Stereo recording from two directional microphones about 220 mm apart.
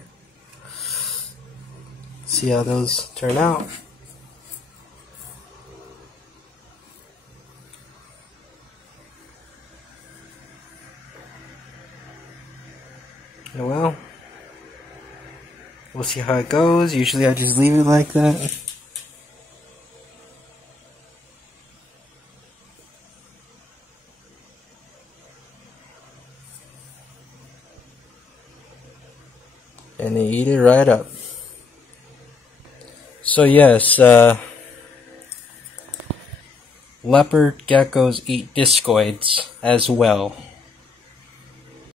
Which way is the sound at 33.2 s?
5° left (ahead or behind).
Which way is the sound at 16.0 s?
5° left (ahead or behind).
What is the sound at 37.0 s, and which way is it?
Speech, centre (ahead or behind).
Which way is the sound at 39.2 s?
25° right (ahead or behind).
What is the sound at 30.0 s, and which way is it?
Speech, 5° left (ahead or behind).